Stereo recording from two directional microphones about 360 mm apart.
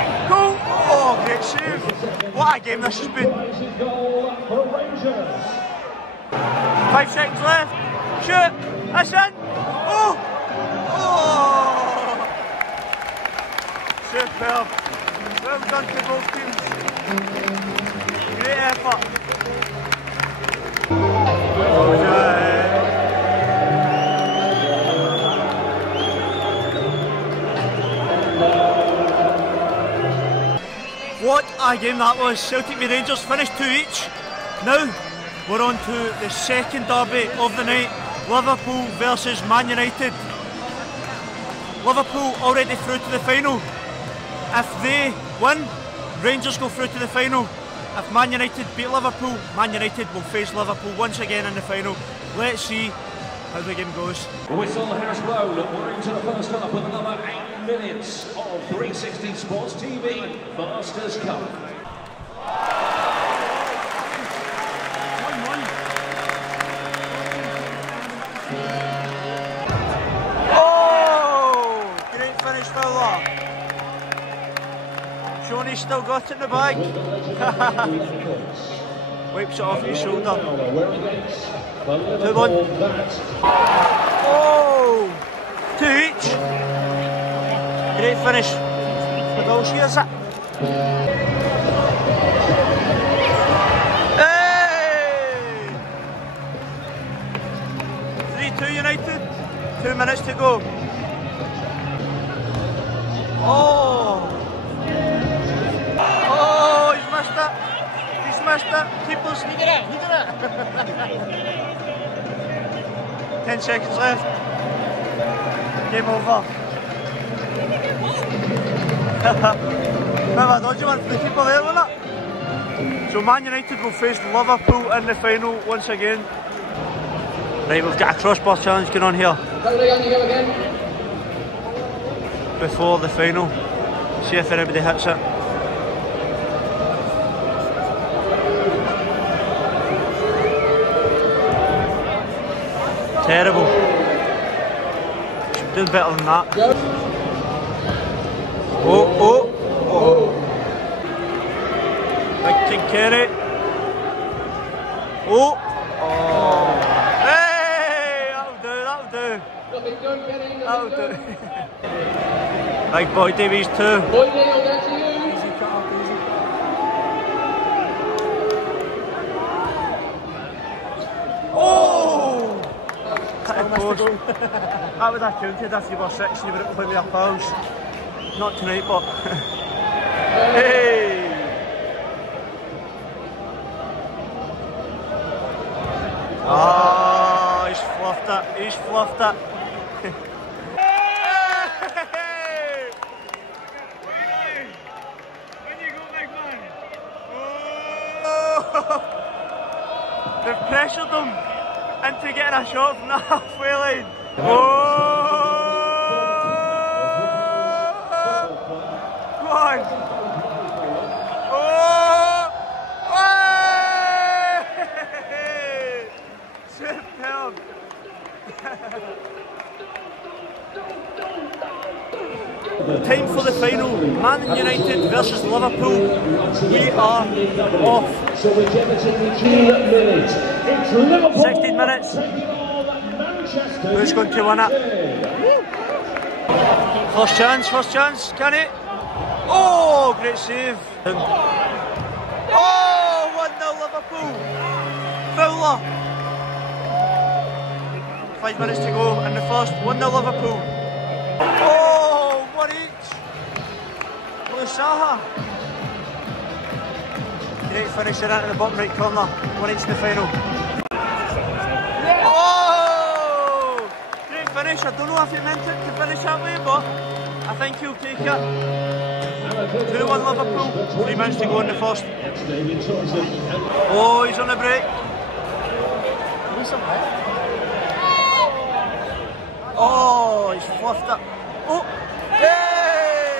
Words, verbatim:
Cool. Oh, great save. What a game this has been. Five seconds left. Shoot. That's in. Oh. Oh. Superb. Well done to both teams. Great effort. What a game that was. Celtic v Rangers finished two each. Now we're on to the second derby of the night, Liverpool versus Man United. Liverpool already through to the final. If they win, Rangers go through to the final. If Man United beat Liverpool, Man United will face Liverpool once again in the final. Let's see how the game goes. Whistle has blown. We're into the first half with another eight minutes of three sixty Sports T V Masters Cup. Oh! Great finish, Fowler. Shoney's still got it in the bag. Wipes it off his shoulder. two one. Oh! Two each. Great finish. Podolski, is it? Hey! three two United. Two minutes to go. Oh! Oh, he's missed it. He's missed it. Keepers. He did it. He did it. Ten seconds left. Game over. Remember, I dodgy one for the keeper there, wasn't it? So Man United will face Liverpool in the final once again. Right, we've got a crossbar challenge going on here before the final. See if anybody hits it. Terrible. Should do better than that. Oh, oh, oh. Big King Kerry. Oh. Oh. Hey, that'll do, that'll do. That'll do. Big boy Davies too. Boy Neil, that's you. Easy cut up, easy. Oh! That would have counted if you were six and you would have played with your pals. Not tonight, but hey! Ah, oh, he's fluffed it. He's fluffed it. Hey! When you go, big man? Oh! They've pressured him into getting a shot from the halfway line. Oh! Go on! Oh! Hey! Superb! Time for the final, Man United versus Liverpool. We are off. sixteen minutes. Who's going to win it? First chance, first chance, can it? Oh, great save. Oh, one nil Liverpool. Fowler. Five minutes to go in the first, one nil Liverpool. Oh, one each. Lusaha. Great finisher into the bottom right corner. One each in the final. Oh, great finish. I don't know if he meant it to finish that way, but I think he'll take it. two one Liverpool. Three minutes to go in the first. Oh, he's on the break. Oh, he's fluffed it. Oh, hey!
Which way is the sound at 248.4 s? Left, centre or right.
Centre.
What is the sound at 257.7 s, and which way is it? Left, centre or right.
Speech, centre.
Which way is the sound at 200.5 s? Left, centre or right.
Centre.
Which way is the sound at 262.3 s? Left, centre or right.
Centre.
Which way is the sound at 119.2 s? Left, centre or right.
Centre.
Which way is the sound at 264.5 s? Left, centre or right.
Centre.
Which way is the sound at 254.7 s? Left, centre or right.
Centre.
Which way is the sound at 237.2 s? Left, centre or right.
Centre.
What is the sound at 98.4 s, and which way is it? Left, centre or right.
Music, centre.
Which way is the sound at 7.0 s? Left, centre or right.
Centre.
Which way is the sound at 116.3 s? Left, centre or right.
Centre.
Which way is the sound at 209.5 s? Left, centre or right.
Centre.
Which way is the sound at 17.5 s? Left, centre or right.
Centre.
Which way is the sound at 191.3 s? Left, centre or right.
Centre.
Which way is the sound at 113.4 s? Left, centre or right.
Centre.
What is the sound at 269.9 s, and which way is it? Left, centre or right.
Speech, centre.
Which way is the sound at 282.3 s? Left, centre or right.
Centre.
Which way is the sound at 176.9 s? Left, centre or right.
Centre.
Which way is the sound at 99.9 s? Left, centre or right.
Centre.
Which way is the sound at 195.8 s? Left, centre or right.
Centre.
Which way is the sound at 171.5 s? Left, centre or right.
Centre.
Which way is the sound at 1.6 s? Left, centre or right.
Centre.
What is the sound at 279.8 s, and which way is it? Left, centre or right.
Speech, centre.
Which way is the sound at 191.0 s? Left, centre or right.
Centre.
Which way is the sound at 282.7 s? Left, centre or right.
Centre.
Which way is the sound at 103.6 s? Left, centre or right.
Centre.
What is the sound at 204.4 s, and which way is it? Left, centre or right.
Sheep, centre.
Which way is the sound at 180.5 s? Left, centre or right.
Centre.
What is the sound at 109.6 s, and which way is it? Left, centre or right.
A man's voice, centre.